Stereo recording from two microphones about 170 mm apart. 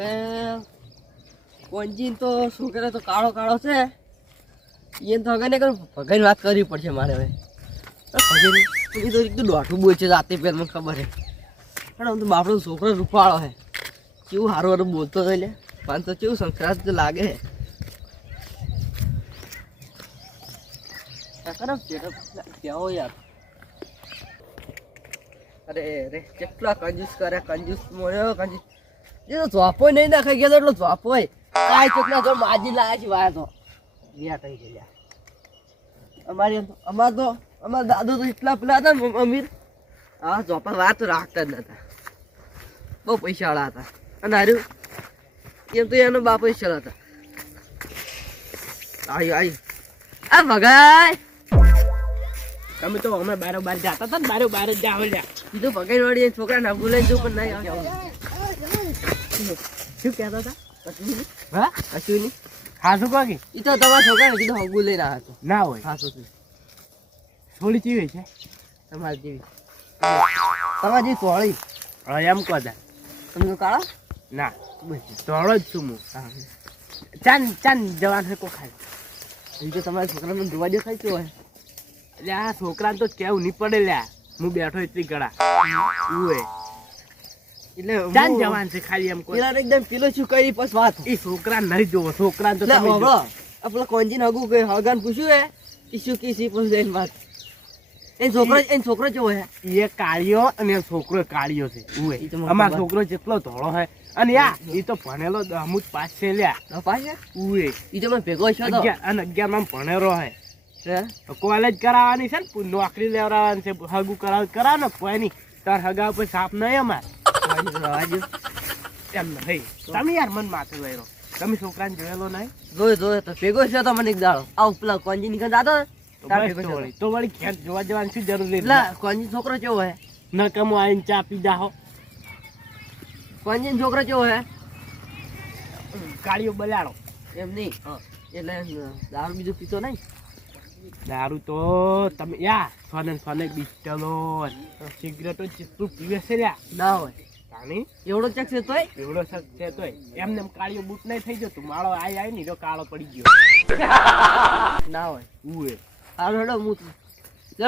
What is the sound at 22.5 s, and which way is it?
Speech, 10° right (ahead or behind).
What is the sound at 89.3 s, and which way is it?
Speech, 25° right (ahead or behind).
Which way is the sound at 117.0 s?
Centre (ahead or behind).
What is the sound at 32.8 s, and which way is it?
Speech, 35° right (ahead or behind).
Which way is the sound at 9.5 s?
Centre (ahead or behind).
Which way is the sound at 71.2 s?
15° right (ahead or behind).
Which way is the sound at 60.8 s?
25° right (ahead or behind).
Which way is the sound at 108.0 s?
20° right (ahead or behind).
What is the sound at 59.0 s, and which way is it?
Goat, 10° right (ahead or behind).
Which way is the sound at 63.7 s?
Centre (ahead or behind).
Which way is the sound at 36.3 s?
20° right (ahead or behind).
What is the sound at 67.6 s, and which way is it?
Speech, centre (ahead or behind).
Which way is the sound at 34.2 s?
20° right (ahead or behind).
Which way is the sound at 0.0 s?
Centre (ahead or behind).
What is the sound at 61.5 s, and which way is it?
Speech, 15° right (ahead or behind).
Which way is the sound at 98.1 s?
35° right (ahead or behind).